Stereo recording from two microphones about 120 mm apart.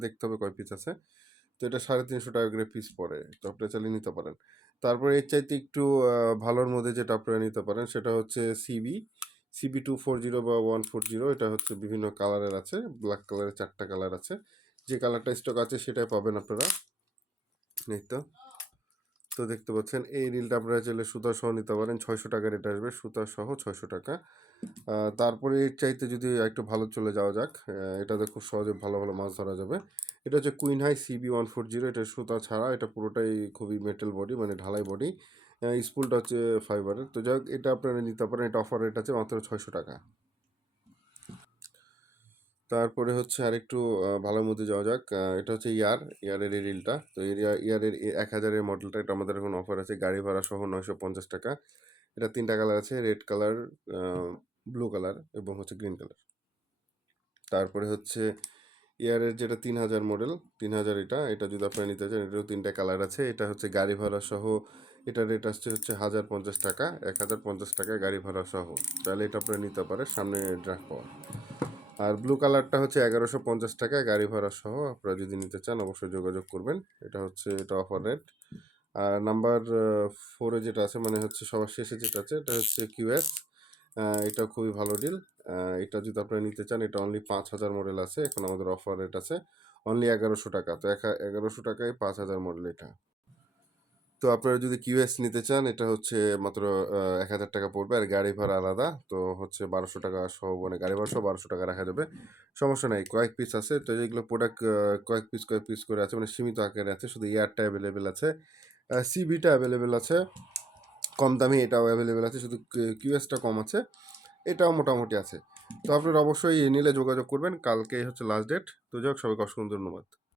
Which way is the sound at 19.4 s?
25° right (ahead or behind).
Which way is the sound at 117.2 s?
15° right (ahead or behind).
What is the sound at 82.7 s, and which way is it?
Speech, 45° right (ahead or behind).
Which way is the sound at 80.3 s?
45° right (ahead or behind).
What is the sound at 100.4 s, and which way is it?
Speech, 30° right (ahead or behind).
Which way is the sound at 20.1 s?
30° right (ahead or behind).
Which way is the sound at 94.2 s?
30° right (ahead or behind).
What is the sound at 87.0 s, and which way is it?
Speech, 50° right (ahead or behind).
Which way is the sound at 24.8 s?
35° right (ahead or behind).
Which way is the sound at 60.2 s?
45° right (ahead or behind).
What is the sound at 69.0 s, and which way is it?
Coin, 25° right (ahead or behind).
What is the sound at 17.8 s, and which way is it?
Speech, 30° right (ahead or behind).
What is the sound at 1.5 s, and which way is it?
Speech, 40° right (ahead or behind).